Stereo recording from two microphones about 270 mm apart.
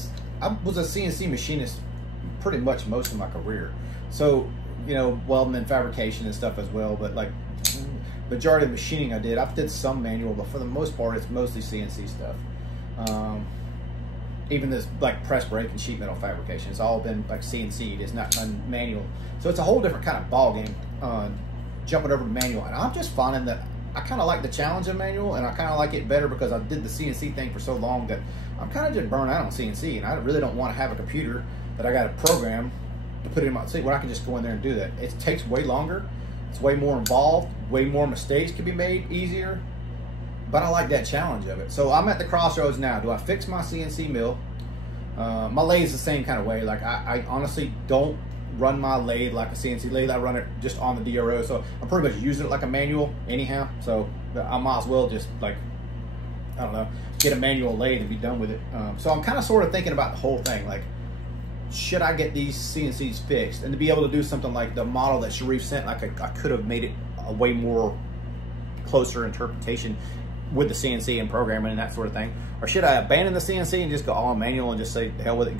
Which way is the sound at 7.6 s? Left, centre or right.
Centre.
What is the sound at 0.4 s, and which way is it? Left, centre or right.
Speech, centre.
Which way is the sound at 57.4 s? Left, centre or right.
Centre.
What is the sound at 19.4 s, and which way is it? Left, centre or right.
Speech, centre.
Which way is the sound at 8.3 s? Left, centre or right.
Centre.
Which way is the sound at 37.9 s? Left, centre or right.
Centre.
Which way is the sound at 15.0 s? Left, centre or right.
Centre.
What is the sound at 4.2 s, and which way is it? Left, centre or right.
Speech, centre.